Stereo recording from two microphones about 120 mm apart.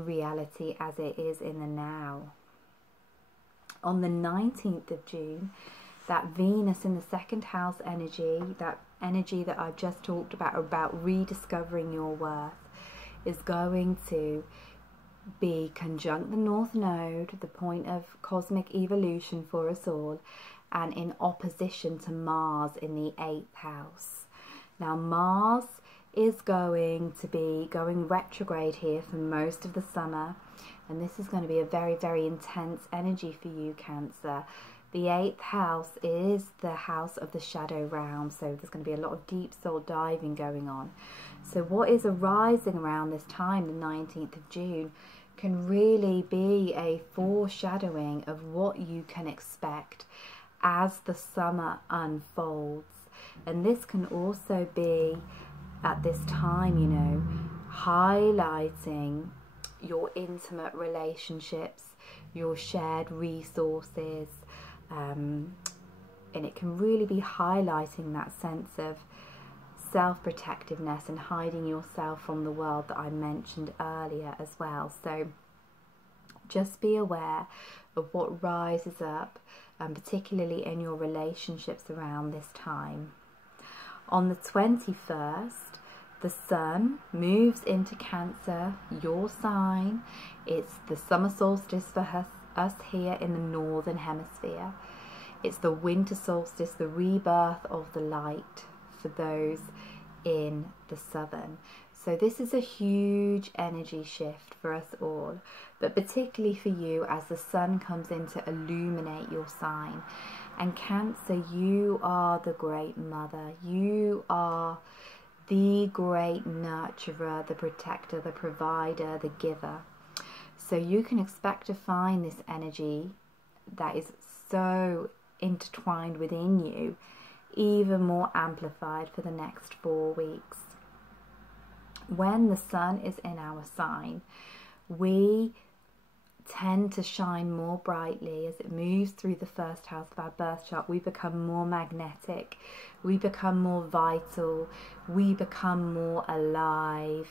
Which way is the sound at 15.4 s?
Centre (ahead or behind).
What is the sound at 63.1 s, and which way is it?
Speech, 5° left (ahead or behind).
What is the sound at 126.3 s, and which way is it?
Speech, 15° left (ahead or behind).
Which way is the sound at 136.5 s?
10° left (ahead or behind).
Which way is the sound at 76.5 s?
15° left (ahead or behind).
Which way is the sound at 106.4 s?
5° left (ahead or behind).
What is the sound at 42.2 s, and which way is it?
A woman's voice, 15° left (ahead or behind).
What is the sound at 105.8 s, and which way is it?
A woman's voice, 20° left (ahead or behind).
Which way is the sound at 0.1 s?
5° left (ahead or behind).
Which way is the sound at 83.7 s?
15° left (ahead or behind).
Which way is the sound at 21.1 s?
5° left (ahead or behind).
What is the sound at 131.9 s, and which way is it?
Speech, 15° left (ahead or behind).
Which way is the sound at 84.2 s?
15° left (ahead or behind).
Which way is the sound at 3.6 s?
20° left (ahead or behind).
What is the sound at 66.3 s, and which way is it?
A woman's voice, 15° left (ahead or behind).